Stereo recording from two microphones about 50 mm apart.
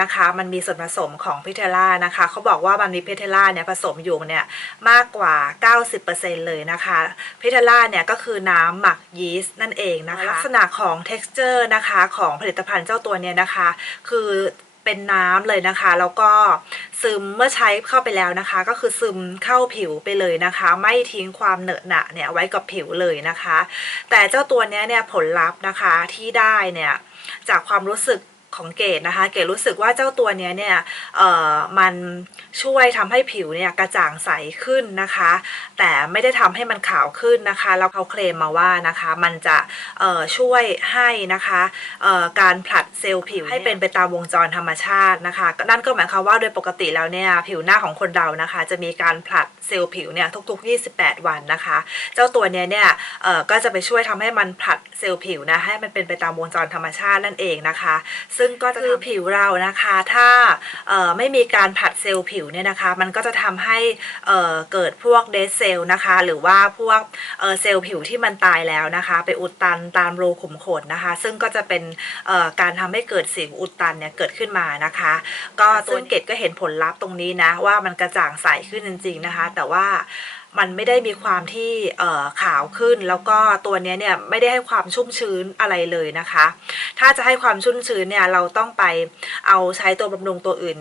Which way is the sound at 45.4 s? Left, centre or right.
Centre.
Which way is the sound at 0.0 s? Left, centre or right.
Centre.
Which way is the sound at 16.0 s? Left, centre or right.
Right.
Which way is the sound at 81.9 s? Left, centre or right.
Centre.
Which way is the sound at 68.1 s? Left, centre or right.
Centre.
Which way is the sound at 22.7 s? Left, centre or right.
Centre.